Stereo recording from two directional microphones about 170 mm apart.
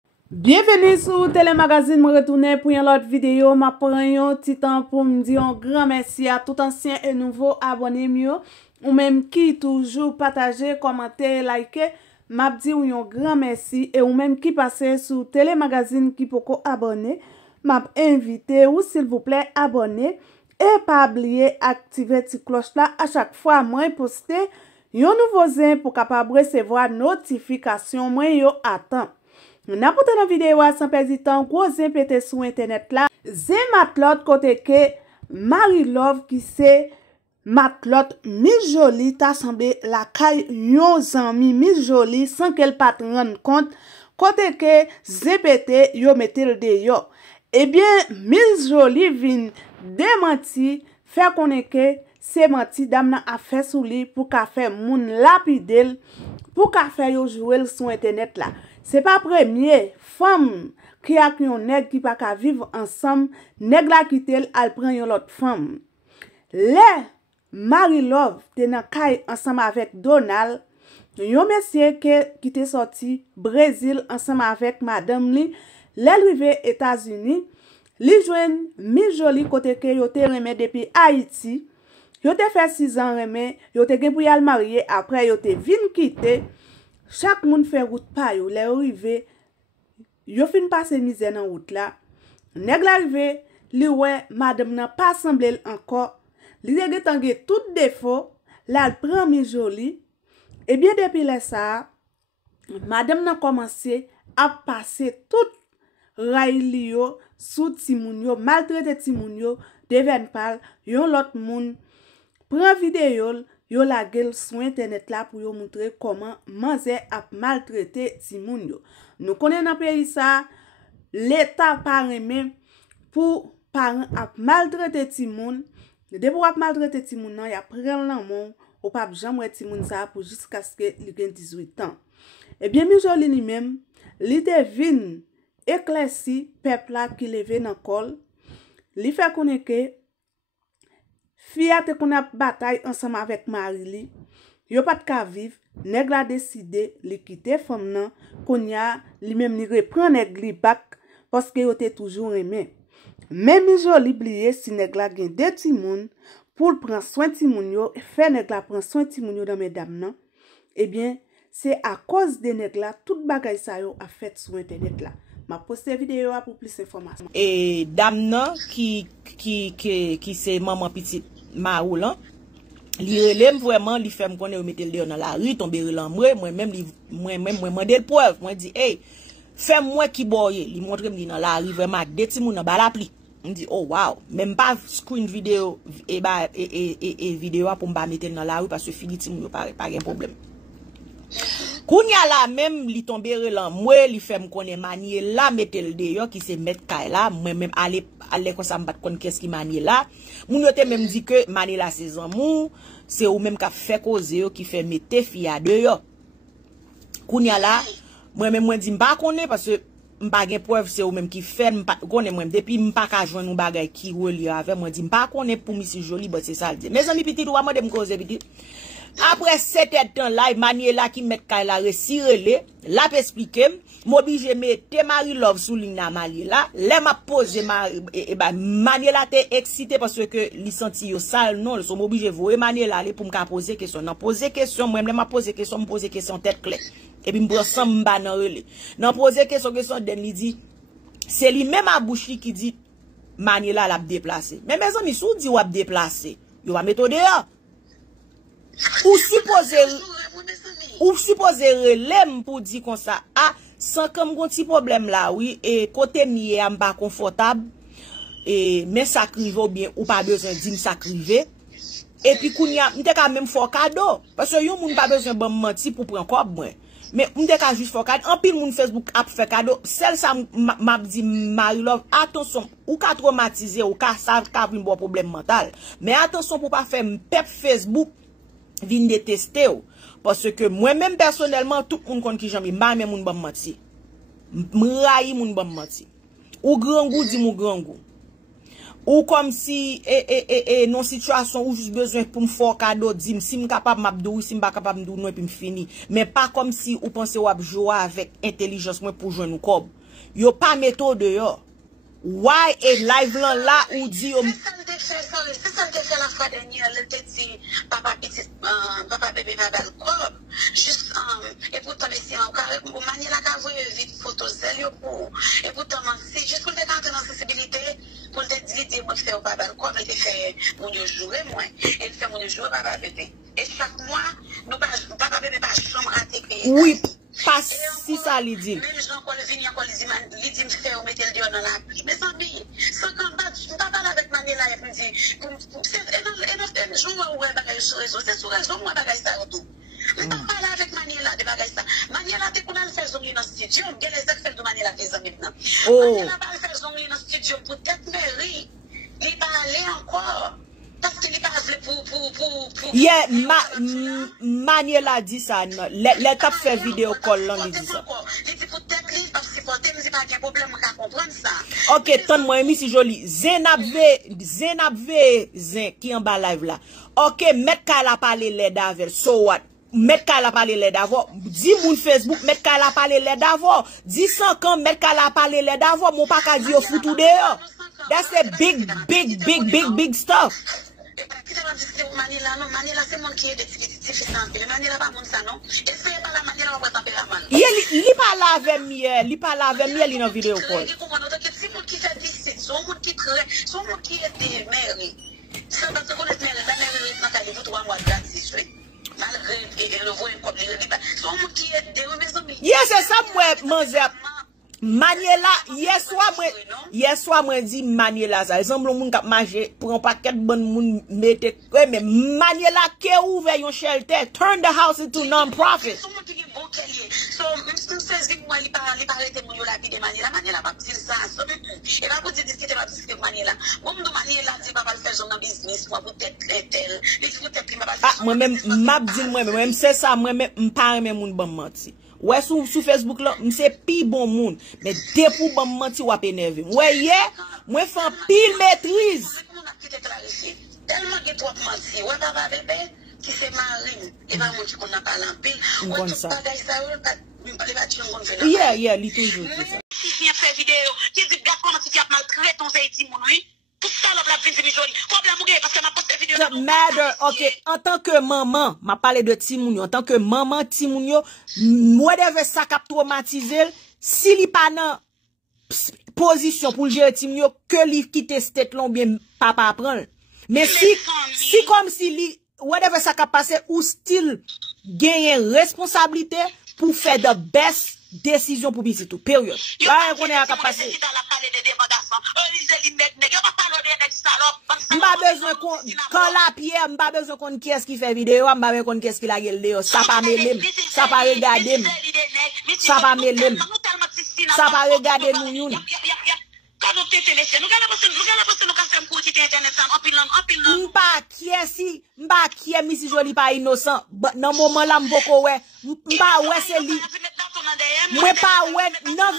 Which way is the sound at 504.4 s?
Centre (ahead or behind).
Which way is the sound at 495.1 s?
40° right (ahead or behind).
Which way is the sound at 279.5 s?
5° left (ahead or behind).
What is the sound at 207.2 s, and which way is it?
Speech, 10° left (ahead or behind).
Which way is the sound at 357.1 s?
25° right (ahead or behind).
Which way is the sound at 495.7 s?
40° right (ahead or behind).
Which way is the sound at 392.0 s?
25° right (ahead or behind).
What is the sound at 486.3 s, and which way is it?
Speech, 10° left (ahead or behind).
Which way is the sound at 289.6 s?
10° left (ahead or behind).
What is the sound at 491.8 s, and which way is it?
A man's voice, 35° right (ahead or behind).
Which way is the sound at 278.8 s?
15° left (ahead or behind).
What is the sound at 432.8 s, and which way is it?
A man's voice, 5° left (ahead or behind).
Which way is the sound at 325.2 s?
15° right (ahead or behind).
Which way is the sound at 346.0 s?
25° right (ahead or behind).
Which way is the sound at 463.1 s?
Centre (ahead or behind).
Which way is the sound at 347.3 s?
25° right (ahead or behind).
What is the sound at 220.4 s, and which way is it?
A woman's voice, centre (ahead or behind).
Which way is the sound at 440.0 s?
25° right (ahead or behind).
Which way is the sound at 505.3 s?
15° left (ahead or behind).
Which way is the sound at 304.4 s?
25° right (ahead or behind).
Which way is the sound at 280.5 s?
10° left (ahead or behind).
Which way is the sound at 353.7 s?
25° right (ahead or behind).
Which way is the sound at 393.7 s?
25° right (ahead or behind).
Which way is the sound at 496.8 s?
35° right (ahead or behind).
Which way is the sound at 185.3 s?
Centre (ahead or behind).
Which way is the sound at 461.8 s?
15° left (ahead or behind).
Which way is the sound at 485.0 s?
10° left (ahead or behind).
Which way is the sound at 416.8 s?
25° right (ahead or behind).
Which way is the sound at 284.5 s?
10° left (ahead or behind).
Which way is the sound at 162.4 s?
10° right (ahead or behind).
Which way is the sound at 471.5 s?
5° left (ahead or behind).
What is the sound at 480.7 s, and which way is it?
Speech, 40° right (ahead or behind).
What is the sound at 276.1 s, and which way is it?
Speech, 15° left (ahead or behind).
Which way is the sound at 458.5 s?
Centre (ahead or behind).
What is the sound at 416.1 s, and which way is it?
Speech, 25° right (ahead or behind).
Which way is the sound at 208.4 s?
10° left (ahead or behind).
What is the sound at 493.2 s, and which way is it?
Speech, 35° right (ahead or behind).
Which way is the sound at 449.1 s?
25° right (ahead or behind).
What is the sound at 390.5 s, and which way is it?
Speech, 25° right (ahead or behind).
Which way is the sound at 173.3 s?
5° left (ahead or behind).